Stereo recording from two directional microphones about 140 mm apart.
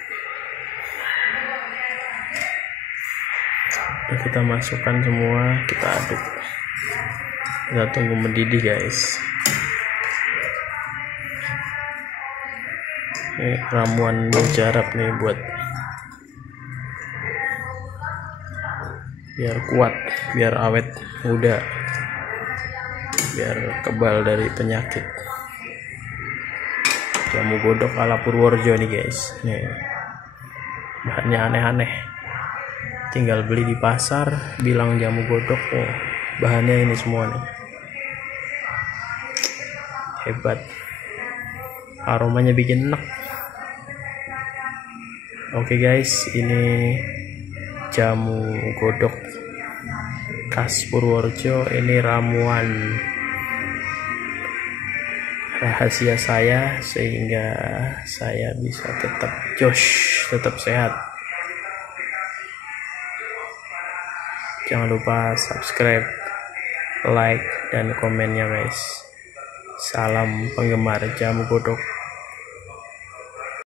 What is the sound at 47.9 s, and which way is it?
A man's voice, 20° right (ahead or behind).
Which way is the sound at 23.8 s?
25° right (ahead or behind).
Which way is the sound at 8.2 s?
25° right (ahead or behind).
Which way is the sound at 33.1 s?
15° right (ahead or behind).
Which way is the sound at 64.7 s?
5° right (ahead or behind).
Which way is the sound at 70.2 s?
5° right (ahead or behind).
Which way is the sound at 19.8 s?
30° right (ahead or behind).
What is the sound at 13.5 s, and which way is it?
Speech, 30° right (ahead or behind).